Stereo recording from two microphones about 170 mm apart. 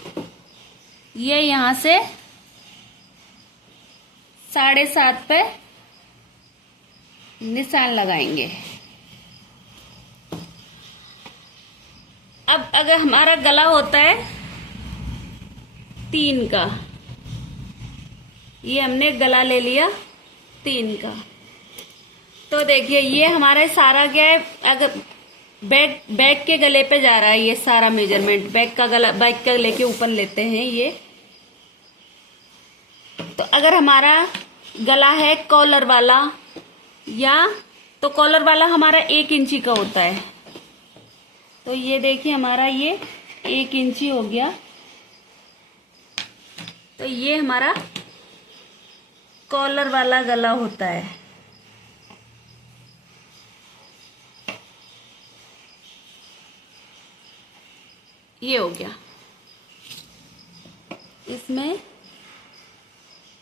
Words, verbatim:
ये यहां से साढ़े सात पे निशान लगाएंगे। अब अगर हमारा गला होता है तीन का, ये हमने गला ले लिया तीन का, तो देखिए ये हमारा सारा क्या है, अगर बैक बैक के गले पे जा रहा है ये सारा मेजरमेंट, बैक का गला, बैक का गले के ऊपर लेते हैं ये। तो अगर हमारा गला है कॉलर वाला, या तो कॉलर वाला हमारा एक इंची का होता है, तो ये देखिए हमारा ये एक इंची हो गया। तो ये हमारा कॉलर वाला गला होता है। ये हो गया। इसमें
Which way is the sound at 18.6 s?
40° left (ahead or behind).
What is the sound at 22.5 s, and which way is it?
A woman's voice, 40° left (ahead or behind).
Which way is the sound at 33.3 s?
45° left (ahead or behind).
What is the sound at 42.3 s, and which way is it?
A woman's voice, 40° left (ahead or behind).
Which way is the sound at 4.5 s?
55° left (ahead or behind).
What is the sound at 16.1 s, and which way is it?
A woman's voice, 40° left (ahead or behind).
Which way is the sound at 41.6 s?
40° left (ahead or behind).